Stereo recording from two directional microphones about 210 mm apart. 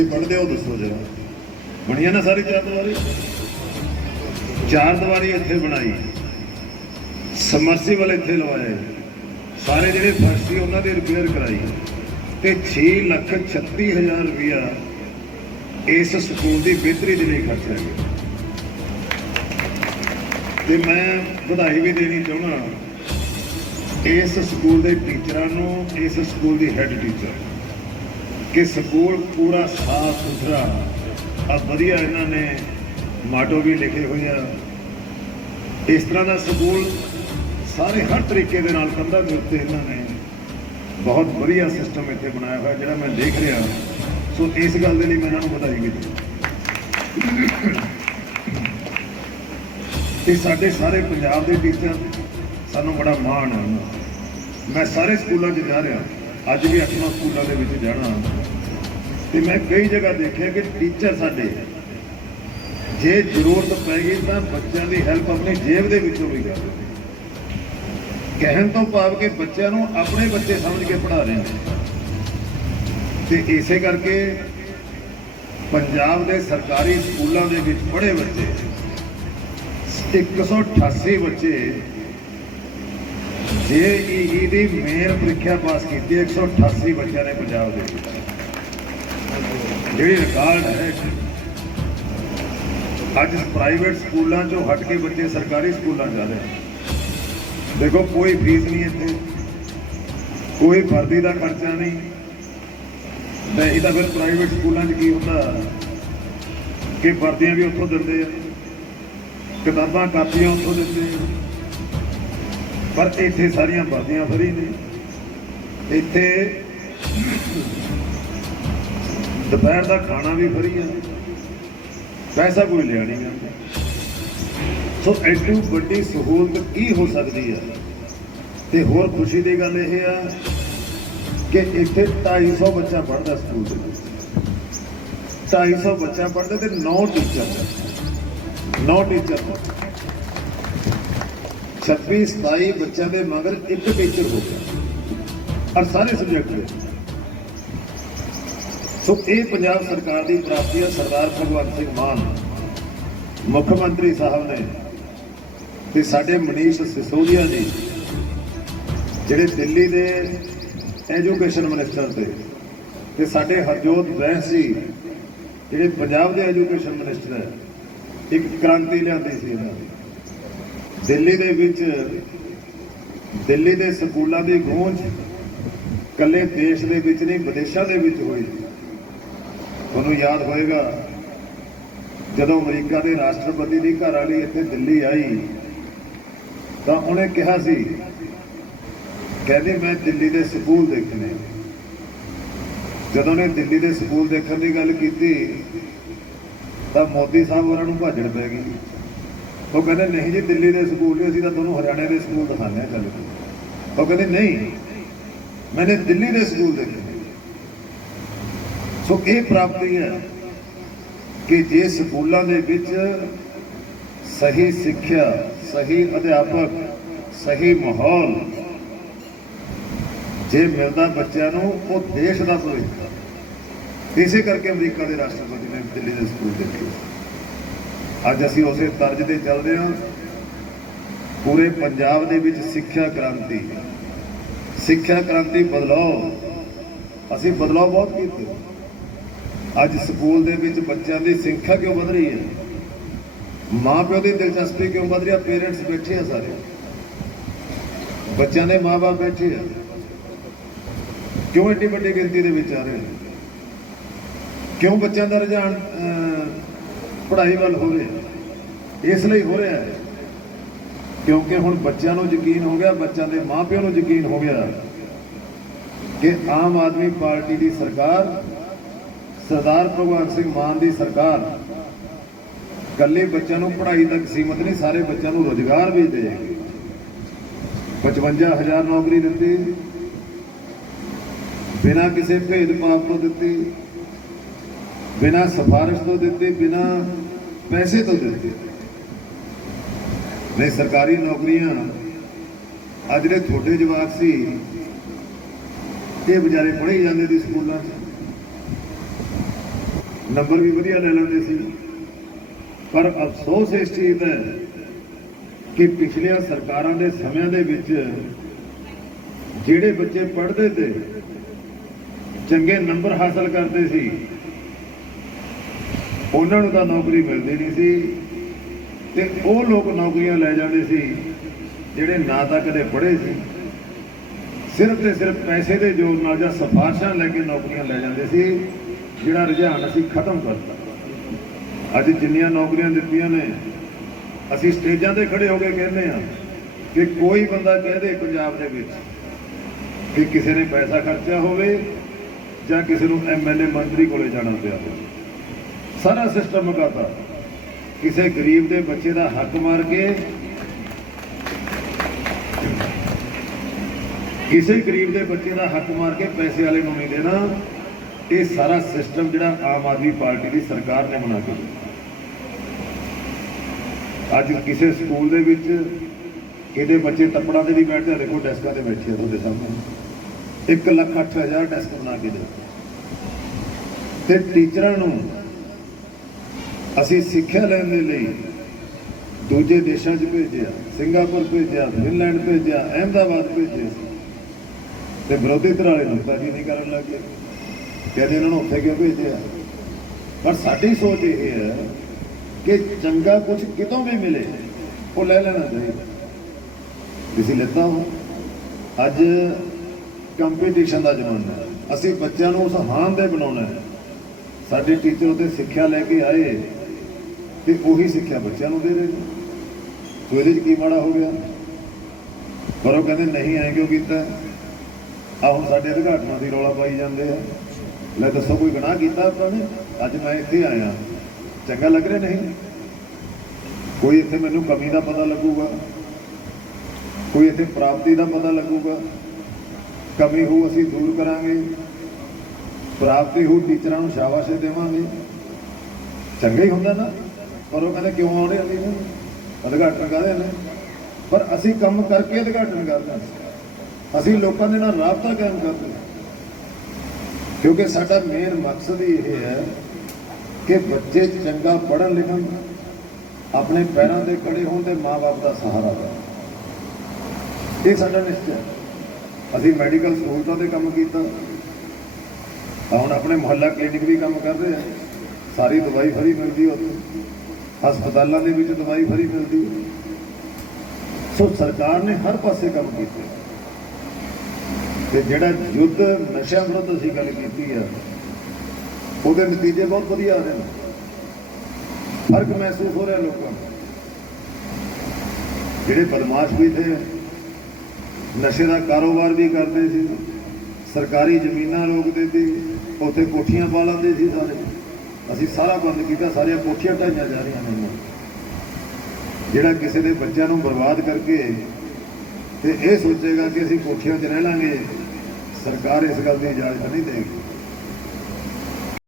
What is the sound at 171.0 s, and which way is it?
A man's voice, 35° right (ahead or behind).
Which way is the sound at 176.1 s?
35° right (ahead or behind).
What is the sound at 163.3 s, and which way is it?
A man's voice, 35° right (ahead or behind).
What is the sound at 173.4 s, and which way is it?
A man's voice, 35° right (ahead or behind).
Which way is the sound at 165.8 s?
35° right (ahead or behind).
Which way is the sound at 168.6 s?
35° right (ahead or behind).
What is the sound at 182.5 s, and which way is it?
A man's voice, 40° right (ahead or behind).